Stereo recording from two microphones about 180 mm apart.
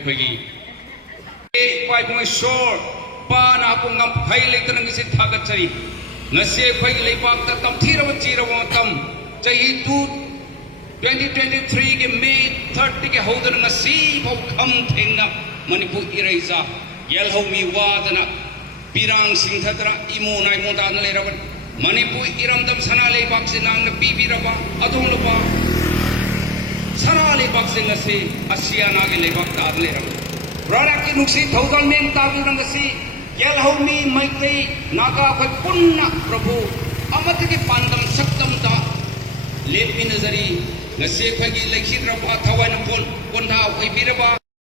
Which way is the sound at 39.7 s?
75° right (ahead or behind).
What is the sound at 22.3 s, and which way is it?
Speech, 70° right (ahead or behind).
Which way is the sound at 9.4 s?
80° right.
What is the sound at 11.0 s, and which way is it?
A man's voice, 80° right.